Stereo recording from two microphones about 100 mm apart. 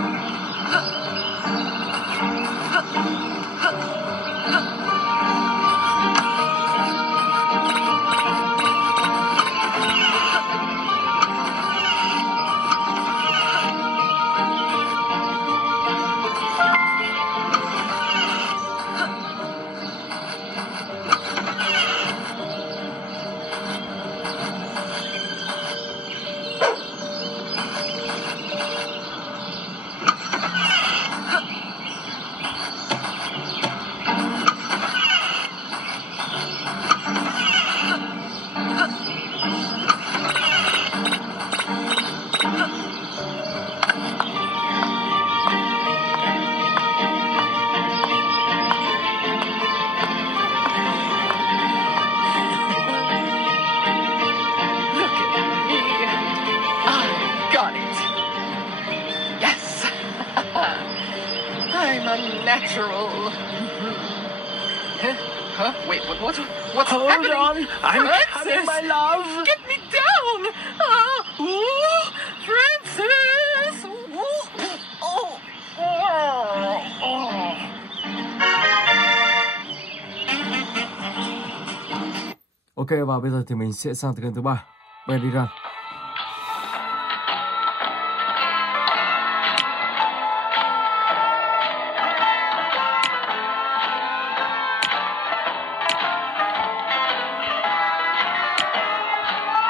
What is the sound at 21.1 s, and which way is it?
Music, 10° right (ahead or behind).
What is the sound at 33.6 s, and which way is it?
Music, 10° right (ahead or behind).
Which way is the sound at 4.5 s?
10° right (ahead or behind).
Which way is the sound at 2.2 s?
15° right (ahead or behind).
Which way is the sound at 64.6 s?
15° right (ahead or behind).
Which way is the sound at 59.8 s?
15° right (ahead or behind).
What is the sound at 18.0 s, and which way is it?
Music, 10° right (ahead or behind).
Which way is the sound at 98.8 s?
15° left (ahead or behind).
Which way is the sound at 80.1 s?
15° right (ahead or behind).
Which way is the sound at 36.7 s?
10° right (ahead or behind).